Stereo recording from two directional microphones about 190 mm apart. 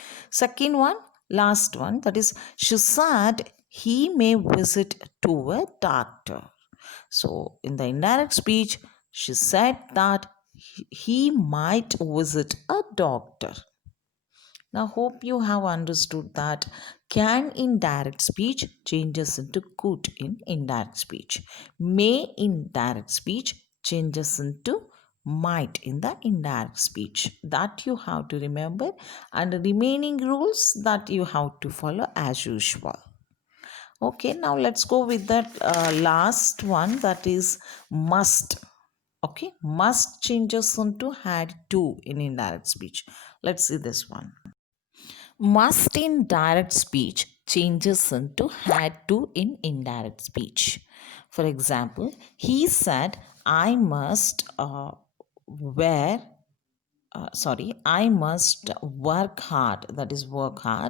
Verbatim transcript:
Second one, last one, that is, she said he may visit to a doctor. So in the indirect speech, she said that he might visit a doctor. Now, hope you have understood that can in direct speech changes into could in indirect speech. May in direct speech changes into might in the indirect speech. That you have to remember, and the remaining rules that you have to follow as usual. Okay, now let's go with that uh, last one, that is must. Okay, must changes into had to in indirect speech. Let's see this one. Must in direct speech changes into had to in indirect speech. For example, he said, I must uh, wear, uh, sorry, I must work hard, that is work hard.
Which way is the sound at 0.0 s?
40° left (ahead or behind).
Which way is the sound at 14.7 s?
30° left (ahead or behind).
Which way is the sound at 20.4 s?
30° left (ahead or behind).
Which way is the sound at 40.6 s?
30° left (ahead or behind).